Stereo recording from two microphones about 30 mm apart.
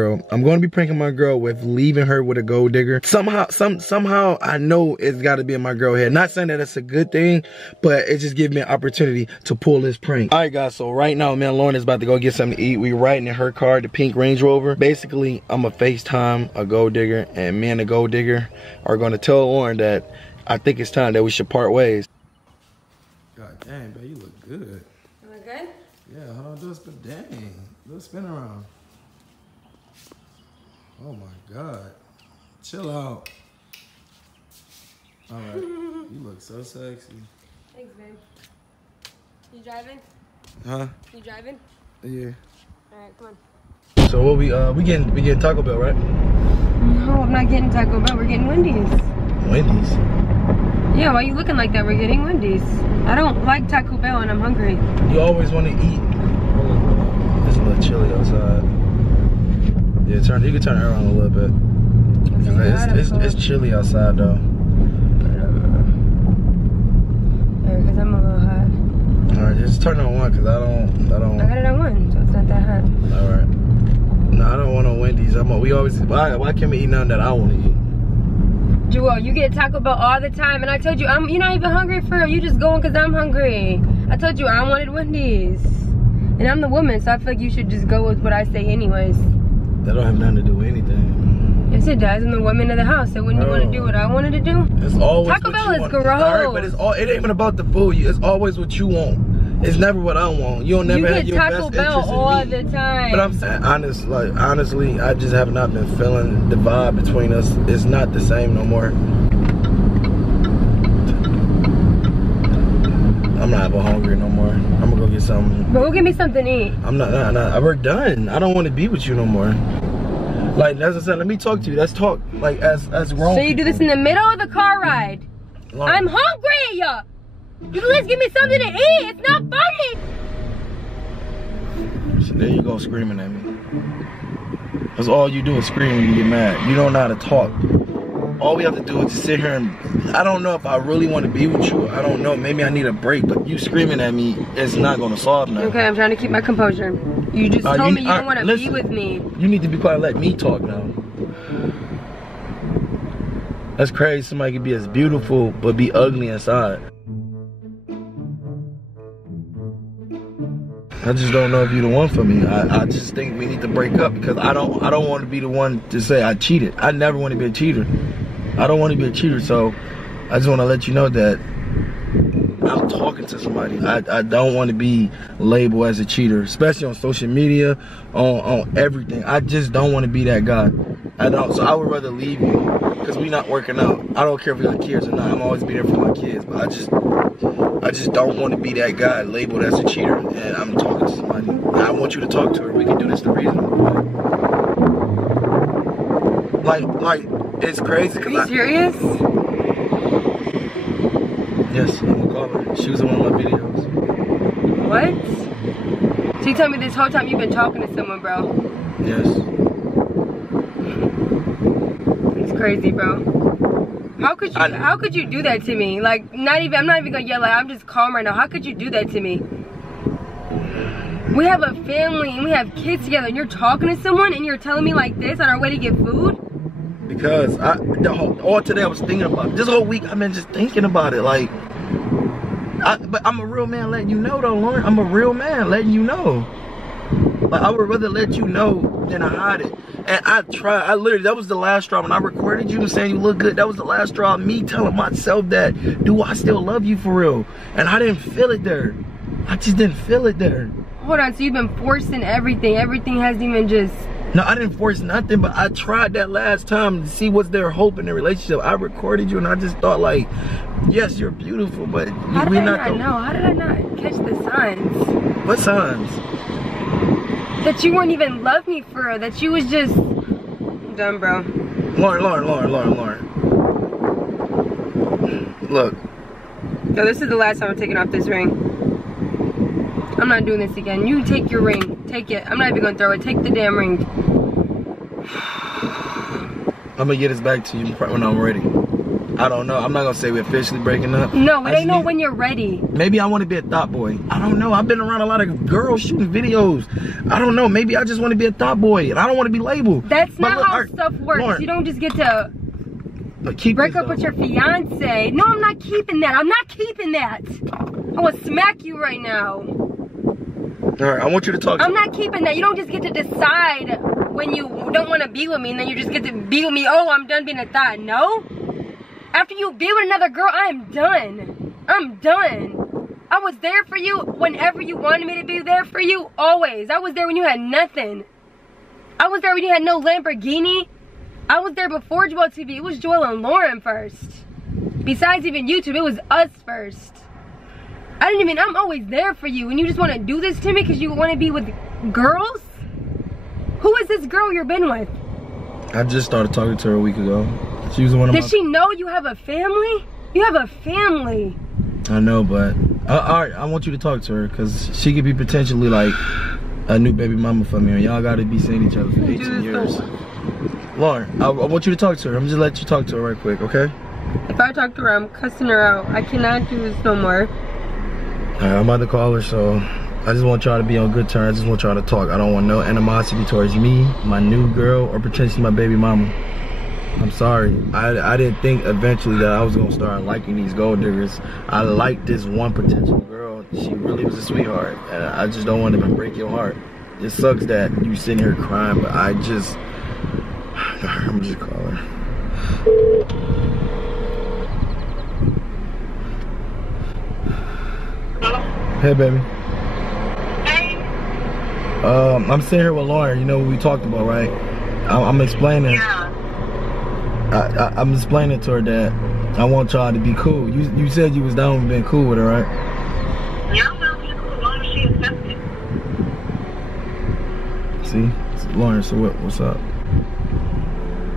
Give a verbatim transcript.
I'm going to be pranking my girl with leaving her with a gold digger. Somehow, some somehow I know it's got to be in my girl head. Not saying that it's a good thing, but it just gives me an opportunity to pull this prank. All right, guys. So right now, man, Lauren is about to go get something to eat. We riding in her car, the pink Range Rover. Basically, I'm a FaceTime a gold digger, and me and the gold digger are going to tell Lauren that I think it's time that we should part ways. God dang, babe, you look good. You look good? Yeah, hold on, do a spin. Dang, do a spin around. Oh my God. Chill out. All right. You look so sexy. Thanks, babe. You driving? Huh? You driving? Yeah. All right, come on. So what we uh we getting we getting Taco Bell, right? No, I'm not getting Taco Bell. We're getting Wendy's. Wendy's? Yeah. Why are you looking like that? We're getting Wendy's. I don't like Taco Bell, and I'm hungry. You always want to eat. It's a little chilly outside. Yeah, turn. You can turn it around a little bit. Okay, it's, it's, it's chilly outside though. Yeah, because I'm a little hot. All right, just turn on one, cause I don't. I don't. I got it on one, so it's not that hot. All right. No, I don't want no Wendy's. I'm. A, we always. Why? Why can't we eat nothing that I want to eat? Jewel, you get Taco Bell all the time, and I told you, I'm. You're not even hungry for it. You just going cause I'm hungry. I told you I wanted Wendy's, and I'm the woman, so I feel like you should just go with what I say, anyways. That don't have nothing to do with anything. Yes, it does. I'm the woman of the house, so wouldn't you want to do what I wanted to do? It's always Taco Bell is gross. All right, but it's all. It ain't even about the food. It's always what you want. It's never what I want. You don't never you have your Taco best Bell interest all in me. The time. But I'm saying, honest, like honestly, I just have not been feeling the vibe between us. It's not the same no more. I'm not hungry no more. I'm gonna go get something. But go get me something to eat. I'm not, nah, nah. We're done. I don't want to be with you no more. Like, as I said, let me talk to you. Let's talk, like, as as grown. So you do this in the middle of the car ride? Long. I'm hungry. You let's give me something to eat. It's not funny. So there you go, screaming at me. That's all you do is scream when you get mad. You don't know how to talk. All we have to do is just sit here and, I don't know if I really want to be with you. I don't know. Maybe I need a break. But you screaming at me, it's not going to solve nothing. Okay, I'm trying to keep my composure. You just uh, told you, me you uh, don't want to be with me. You need to be quiet and let me talk now. That's crazy. Somebody can be as beautiful, but be ugly inside. I just don't know if you're the one for me. I, I just think we need to break up because I don't I don't want to be the one to say I cheated. I never want to be a cheater. I don't want to be a cheater, so I just want to let you know that I'm talking to somebody. I, I don't want to be labeled as a cheater, especially on social media, on, on everything. I just don't want to be that guy. I don't. So I would rather leave you because we're not working out. I don't care if we got kids or not. I'm always be there for my kids, but I just I just don't want to be that guy labeled as a cheater. And I'm talking to somebody. I want you to talk to her. We can do this the reasonable way. Like, like it's crazy. Are you I, serious? Yes, I'm gonna call her. She was in one of my videos. What? So you tell me this whole time you've been talking to someone, bro? Yes. It's crazy, bro. How could you? I, how could you do that to me? Like, not even. I'm not even gonna yell. Like, I'm just calm right now. How could you do that to me? We have a family and we have kids together, and you're talking to someone and you're telling me like this on our way to get food? Because I, the whole, all today I was thinking about it. This whole week I've been just thinking about it. Like, I, but I'm a real man letting you know though, Lauren. I'm a real man letting you know. Like, I would rather let you know than I hide it. And I tried, I literally, that was the last straw. When I recorded you and saying you look good, that was the last straw. Me telling myself that, do I still love you for real? And I didn't feel it there. I just didn't feel it there. Hold on, so you've been forcing everything. Everything hasn't even just... No, I didn't force nothing, but I tried that last time to see what's their hope in the relationship. I recorded you and I just thought like, yes, you're beautiful, but How we did not I not know? How did I not catch the signs? What signs? That you wouldn't even love me for real. That you was just... I'm done, bro. Lauren, Lauren, Lauren, Lauren, Lauren. Look. No, this is the last time I'm taking off this ring. I'm not doing this again. You take your ring. Take it. I'm not even gonna throw it. Take the damn ring. I'm gonna get this back to you when I'm ready. I don't know. I'm not gonna say we're officially breaking up. No, but I know need, when you're ready. Maybe I want to be a thought boy. I don't know. I've been around a lot of girls shooting videos. I don't know. Maybe I just want to be a thought boy, and I don't want to be labeled. That's but not look, how our, stuff works. Lauren, you don't just get to keep break up with your fiance. No, I'm not keeping that. I'm not keeping that. I want to smack you right now. All right, I want you to talk. I'm not keeping that. You don't just get to decide when you don't want to be with me, and then you just get to be with me. Oh, I'm done being a thought. No. After you be with another girl, I am done. I'm done. I was there for you whenever you wanted me to be there for you, always. I was there when you had nothing. I was there when you had no Lamborghini. I was there before Joel T V. It was Joel and Lauren first. Besides even YouTube, it was us first. I didn't even, I'm always there for you. And you just want to do this to me because you want to be with girls? Who is this girl you've been with? I just started talking to her a week ago. She was one of Does my... she know you have a family? You have a family. I know, but uh, all right, I want you to talk to her because she could be potentially like a new baby mama for me, and y'all got to be seeing each other for eighteen years. Lauren, I, I want you to talk to her. I'm just let you talk to her right quick, okay? If I talk to her, I'm cussing her out. I cannot do this no more. All right, I'm about to call her, so I just want y'all to be on good terms. I just want y'all to talk. I don't want no animosity towards me, my new girl, or potentially my baby mama. I'm sorry. I, I didn't think eventually that I was going to start liking these gold diggers. I liked this one potential girl. She really was a sweetheart. And I just don't want to break your heart. It sucks that you sitting here crying, but I just... I'm just call her. Hey, baby. Hey. Um, I'm sitting here with Lauren. You know what we talked about, right? I, I'm explaining. Yeah. I, I, I'm explaining to her that I want y'all to be cool. You you said you was down with being cool with her, right? Yeah, I'm down with being cool as long as she accepts it. See, Lauren. So what? What's up?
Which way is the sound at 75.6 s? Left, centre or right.
Centre.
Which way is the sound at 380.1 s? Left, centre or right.
Centre.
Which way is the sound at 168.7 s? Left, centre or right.
Centre.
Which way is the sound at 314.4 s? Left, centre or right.
Centre.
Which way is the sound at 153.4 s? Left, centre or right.
Centre.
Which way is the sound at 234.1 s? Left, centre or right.
Centre.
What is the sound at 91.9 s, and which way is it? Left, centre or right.
Speech, centre.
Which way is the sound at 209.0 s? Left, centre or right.
Right.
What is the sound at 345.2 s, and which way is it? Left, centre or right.
Vehicle, left.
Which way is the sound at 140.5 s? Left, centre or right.
Right.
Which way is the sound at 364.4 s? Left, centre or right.
Centre.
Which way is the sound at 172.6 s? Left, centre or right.
Right.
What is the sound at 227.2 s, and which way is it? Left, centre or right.
A man's voice, right.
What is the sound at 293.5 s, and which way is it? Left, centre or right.
Speech, right.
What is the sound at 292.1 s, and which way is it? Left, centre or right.
A woman's voice, centre.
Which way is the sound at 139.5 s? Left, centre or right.
Right.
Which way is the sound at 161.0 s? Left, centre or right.
Right.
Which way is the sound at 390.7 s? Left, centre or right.
Centre.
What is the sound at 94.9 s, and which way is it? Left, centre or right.
A man's voice, centre.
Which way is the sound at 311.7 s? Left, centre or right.
Centre.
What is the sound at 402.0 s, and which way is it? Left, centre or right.
A man's voice, right.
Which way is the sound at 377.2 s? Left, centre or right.
Right.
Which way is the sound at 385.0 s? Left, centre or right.
Centre.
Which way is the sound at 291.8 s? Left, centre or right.
Centre.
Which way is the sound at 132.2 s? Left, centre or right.
Centre.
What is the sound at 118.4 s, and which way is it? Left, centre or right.
Speech, right.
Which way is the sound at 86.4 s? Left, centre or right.
Left.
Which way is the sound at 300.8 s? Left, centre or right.
Centre.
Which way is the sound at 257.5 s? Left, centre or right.
Right.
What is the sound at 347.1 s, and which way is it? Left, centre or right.
A woman's voice, centre.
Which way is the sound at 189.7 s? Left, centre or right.
Right.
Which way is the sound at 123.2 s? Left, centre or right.
Left.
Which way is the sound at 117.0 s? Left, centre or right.
Centre.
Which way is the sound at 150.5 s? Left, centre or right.
Centre.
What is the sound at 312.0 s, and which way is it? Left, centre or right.
A woman's voice, left.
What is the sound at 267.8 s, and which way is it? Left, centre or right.
Speech, centre.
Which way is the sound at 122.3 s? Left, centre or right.
Right.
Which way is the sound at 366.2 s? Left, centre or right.
Left.